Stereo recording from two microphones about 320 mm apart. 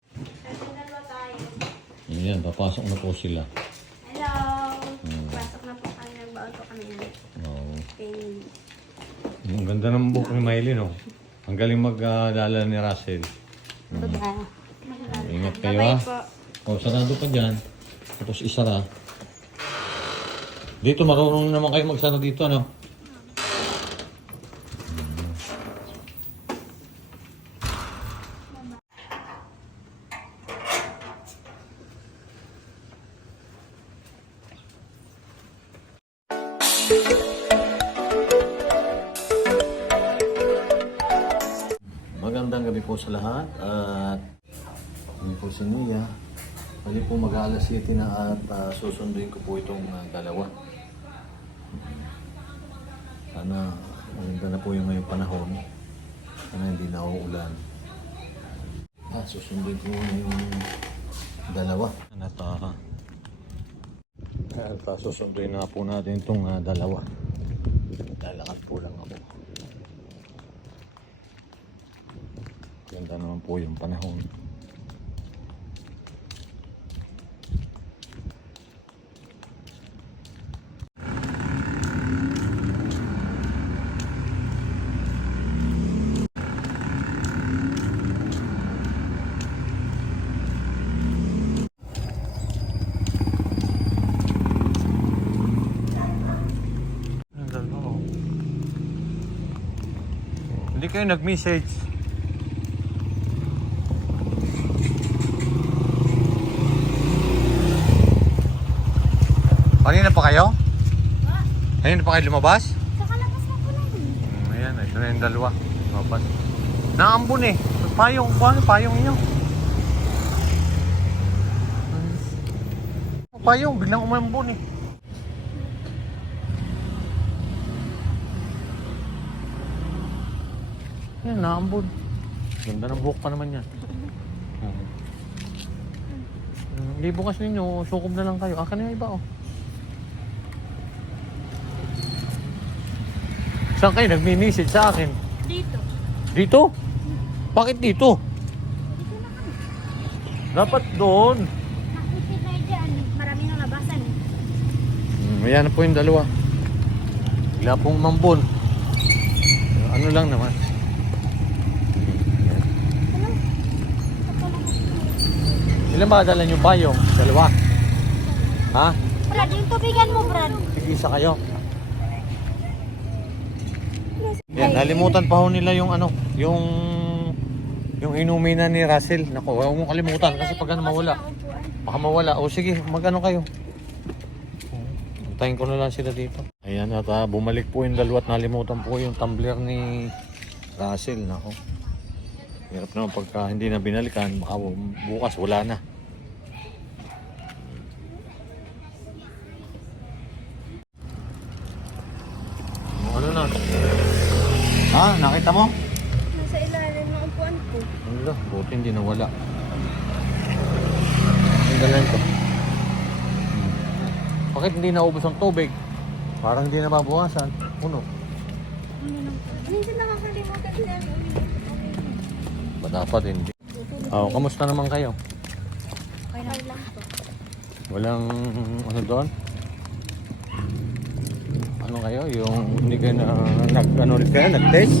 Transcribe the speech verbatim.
Ayan, papasok na po sila. Hello! Hmm. Pasok na po kami. Nagbaon po kami yan. Oo. Okay. Ang ganda ng buhok ni Maylin, oh. Ang galing mag-alala ni Russell. Hmm. Bye-bye. Ingat kayo, ha? O, sarado pa dyan. Tapos isara. Dito, marunong naman kayo magsara dito, ano? Hmm. Magandang gabi po sa lahat at hindi po si Nuya. Bali po mag-aalas siyete na at uh, susunduin ko po itong uh, dalawa. Sana maganda na po yung ngayong panahon. Sana hindi na uulan. At susunduin ko yung dalawa. At uh, at uh, susunduin na po natin itong uh, dalawa. Lalakad po lang ako. Ganda naman po yung panahon. Hindi kayo nag-message. Kanina pa kayo? What? Kanina pa kayo lumabas? Kakalabas na po namin. Hmm, ayan, ito na yung dalawa. Lumabas. Naambon eh. Payong, ano payong inyo? Payong, biglang umambon eh. Yan, naambon. Ganda ng buhok pa naman yan. Hindi hmm. bukas ninyo, sukob na lang kayo. Akin na yung iba, oh. Saan kayo nagmi-message sa akin? Dito. Dito? Bakit dito? Dito na kami. Dapat doon. Nakikita tayo dyan. Marami nang labasan eh. Hmm, ayan na po yung dalawa. Wala pong mambon. Ano lang naman. Ilan ba dala nyo ba yung dalawa? Ha? Brad, yung tubigan mo, Brad. Tig-isa kayo. Yan, nalimutan pa ho nila yung ano, yung yung inuminan ni Russell. Naku, huwag mong kalimutan kasi pag ano mawala. Baka mawala. O sige, mag-ano kayo. Antayin ko na lang sila dito. Ayan, at uh, bumalik po yung dalawa at nalimutan po yung tumbler ni Russell. Naku. Hirap naman pagka hindi na binalikan, baka bukas wala na. Ano na? Ha? Nakita mo? Nasa ilalim ng upuan ko. Ano? Buti hindi nawala. Ang galan ko. Hmm. Bakit hindi naubos ang tubig? Parang hindi na mabuwasan. Puno. Hindi nakakalimutan sila. Ba dapat hindi. Oh, kamusta naman kayo? Okay lang po. Walang ano doon? Ano kayo? Yung hindi kayo na nag ano ulit kayo? Nag-test?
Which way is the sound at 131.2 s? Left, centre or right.
Centre.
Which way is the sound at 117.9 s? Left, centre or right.
Centre.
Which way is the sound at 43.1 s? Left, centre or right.
Centre.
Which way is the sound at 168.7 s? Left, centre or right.
Centre.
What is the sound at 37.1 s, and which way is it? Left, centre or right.
Music, centre.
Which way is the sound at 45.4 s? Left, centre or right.
Centre.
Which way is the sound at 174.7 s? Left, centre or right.
Centre.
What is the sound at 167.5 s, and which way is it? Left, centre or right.
Vehicle, right.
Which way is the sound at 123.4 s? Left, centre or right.
Centre.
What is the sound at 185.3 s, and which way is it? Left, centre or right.
Speech, centre.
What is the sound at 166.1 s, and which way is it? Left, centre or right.
Speech, centre.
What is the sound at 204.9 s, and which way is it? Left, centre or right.
Music, centre.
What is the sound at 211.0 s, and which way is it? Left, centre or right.
Vehicle, right.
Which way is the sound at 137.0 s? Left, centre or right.
Centre.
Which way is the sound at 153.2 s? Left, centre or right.
Centre.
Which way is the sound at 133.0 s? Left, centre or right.
Centre.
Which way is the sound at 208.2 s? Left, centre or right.
Centre.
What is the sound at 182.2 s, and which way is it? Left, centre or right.
Speech, centre.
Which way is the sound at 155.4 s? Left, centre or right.
Centre.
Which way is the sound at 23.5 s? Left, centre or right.
Centre.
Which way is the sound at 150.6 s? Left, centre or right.
Centre.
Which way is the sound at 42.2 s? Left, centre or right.
Centre.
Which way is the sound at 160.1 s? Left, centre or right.
Centre.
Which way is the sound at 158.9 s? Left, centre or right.
Right.